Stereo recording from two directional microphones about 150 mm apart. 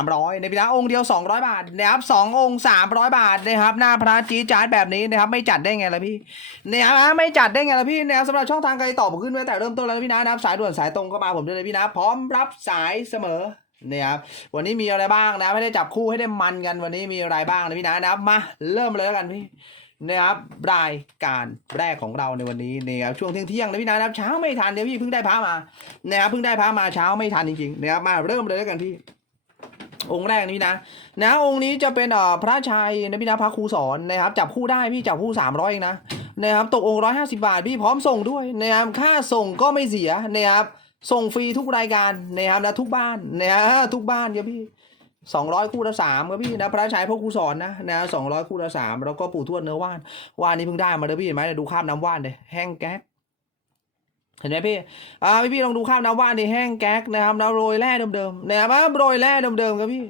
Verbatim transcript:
สามร้อยในพิธาองค์เดียวสองร้อยบาทนะครับสององค์สามร้อยบาทนะครับหน้าพระจี๊ดจ๊าดแบบนี้นะครับไม่จัดได้ไงล่ะพี่นะครับไม่จัดได้ไงล่ะพี่นะครับสำหรับช่องทางการติดต่อผมขึ้นไว้แต่เริ่มต้นแล้วพี่นะครับสายด่วนสายตรงก็มาผมได้เลยพี่นะพร้อมรับสายเสมอนะครับวันนี้มีอะไรบ้างนะไม่ได้จับคู่ให้ได้มันกันวันนี้มีอะไรบ้างนะพี่นะนะครับมาเริ่มเลยแล้วกันพี่นะครับรายการแรกของเราในวันนี้นะครับช่วงเที่ยงเที่ยงนะพี่นะครับเช้าไม่ทันเดี๋ยวพี่เพิ่งได้พระมานะครับเพิ่งได้พระมาเช้าไม่ทันจริงๆนะครับมาเริ่มเลยแล้วกันพี่องค์แรกนี่นะนะองค์นี้จะเป็นเอ่อพระชัยนะพี่นะพระครูสอนนะครับจับคู่ได้พี่จับคู่สามร้อยเองนะนะครับตกองค์ร้อยห้าสิบบาทพี่พร้อมส่งด้วยนะครับค่าส่งก็ไม่เสียนะครับส่งฟรีทุกรายการนะครับนะทุกบ้านนะฮะทุกบ้านครับพี่สองร้อยคู่ละสามครับพี่นะพระชัยพระครูสอนนะนะสองร้อยคู่ละสามแล้วก็ปู่ทวดเนื้อว่านว่านนี้เพิ่งได้มาเลยพี่เห็นไหมดูคราบน้ำว่านเลยแห้งแก๊กเห็นไหมพี่อ่าพี่พี่ลองดูข้ามน้ำว่านนี่แห้งแก๊กนะครับน้ำโรยแร่เดิมๆนะครับโรยแร่เดิมๆครับพี่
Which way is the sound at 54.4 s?
40° left (ahead or behind).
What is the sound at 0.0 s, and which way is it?
Speech, 55° left (ahead or behind).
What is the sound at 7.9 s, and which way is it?
Speech, 50° left (ahead or behind).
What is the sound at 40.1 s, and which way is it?
Speech, 35° left (ahead or behind).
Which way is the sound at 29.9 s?
45° left (ahead or behind).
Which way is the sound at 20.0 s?
35° left (ahead or behind).